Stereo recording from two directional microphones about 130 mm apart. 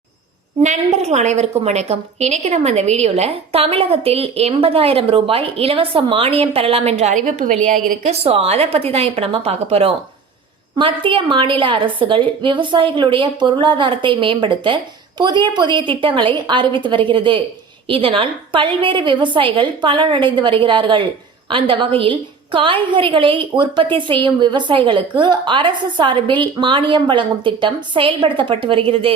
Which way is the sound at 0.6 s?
60° right (ahead or behind).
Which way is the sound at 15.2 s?
35° right (ahead or behind).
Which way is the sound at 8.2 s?
50° right (ahead or behind).